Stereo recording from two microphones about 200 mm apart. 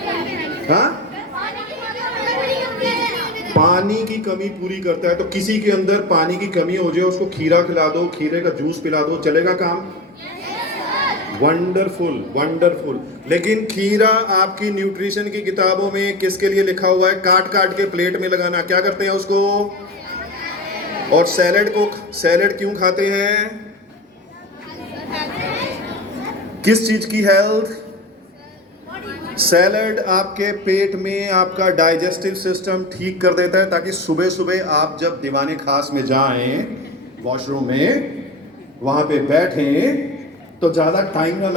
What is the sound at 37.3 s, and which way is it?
Speech, 25° right (ahead or behind).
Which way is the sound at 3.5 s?
45° right (ahead or behind).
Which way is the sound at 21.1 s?
45° right (ahead or behind).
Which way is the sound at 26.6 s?
55° right (ahead or behind).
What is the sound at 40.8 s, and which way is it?
A man's voice, 30° left (ahead or behind).